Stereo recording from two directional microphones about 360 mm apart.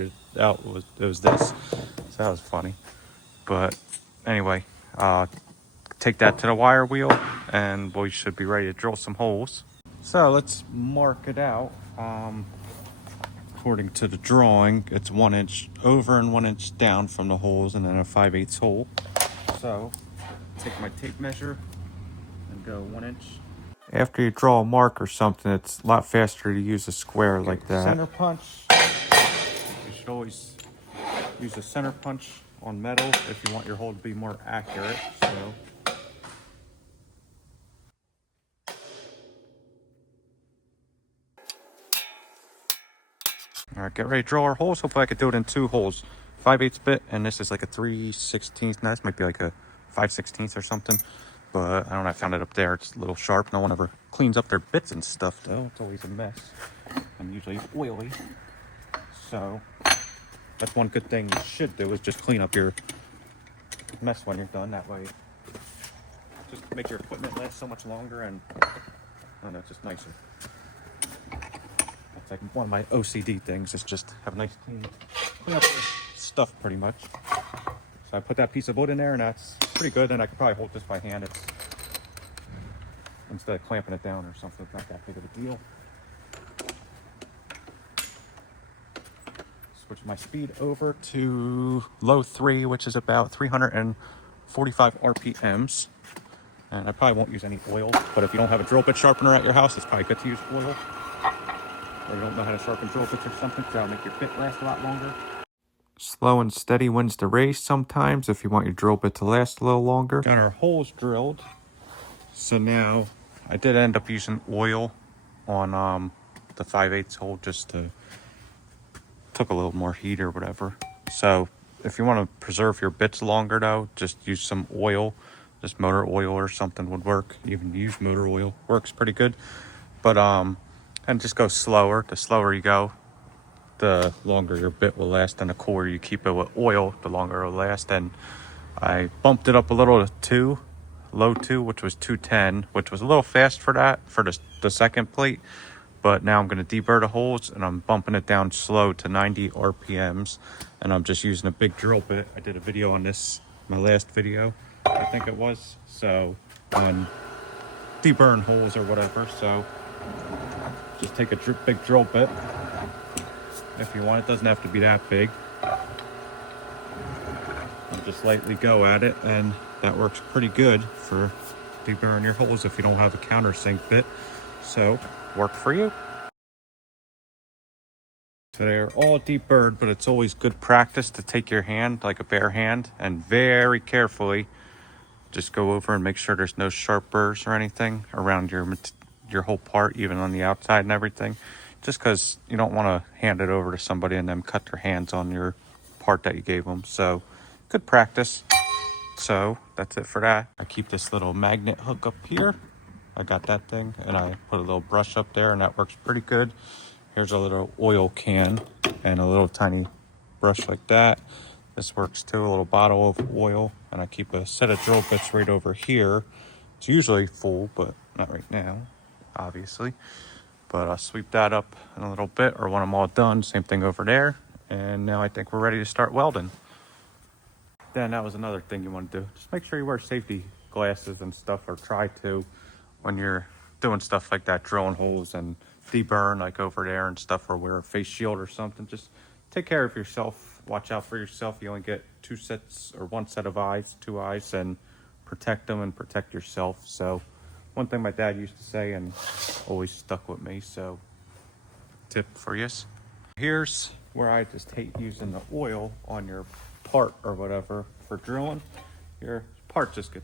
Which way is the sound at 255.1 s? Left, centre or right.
Centre.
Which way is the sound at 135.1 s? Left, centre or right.
Centre.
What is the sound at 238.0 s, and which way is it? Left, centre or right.
Speech, centre.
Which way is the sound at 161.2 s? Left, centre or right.
Right.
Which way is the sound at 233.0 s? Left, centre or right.
Centre.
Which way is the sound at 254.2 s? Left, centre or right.
Left.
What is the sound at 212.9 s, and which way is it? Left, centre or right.
Speech, centre.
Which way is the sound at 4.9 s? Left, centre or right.
Centre.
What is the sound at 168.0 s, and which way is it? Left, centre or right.
Speech, right.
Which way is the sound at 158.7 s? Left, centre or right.
Right.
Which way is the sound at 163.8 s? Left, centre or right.
Right.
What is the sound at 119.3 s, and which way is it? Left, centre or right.
Speech, centre.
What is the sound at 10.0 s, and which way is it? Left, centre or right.
Speech, centre.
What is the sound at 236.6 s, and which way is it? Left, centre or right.
Speech, centre.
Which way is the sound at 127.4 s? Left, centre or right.
Right.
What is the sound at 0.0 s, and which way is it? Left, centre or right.
Speech, centre.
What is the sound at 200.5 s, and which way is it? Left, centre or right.
Speech, centre.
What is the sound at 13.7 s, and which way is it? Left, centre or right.
Speech, left.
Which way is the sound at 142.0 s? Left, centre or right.
Centre.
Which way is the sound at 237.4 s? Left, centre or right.
Left.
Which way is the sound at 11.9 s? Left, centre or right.
Centre.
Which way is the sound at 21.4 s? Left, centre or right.
Centre.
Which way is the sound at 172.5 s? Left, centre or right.
Right.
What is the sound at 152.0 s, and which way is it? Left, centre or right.
Speech, right.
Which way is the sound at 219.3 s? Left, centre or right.
Centre.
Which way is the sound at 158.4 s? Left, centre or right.
Right.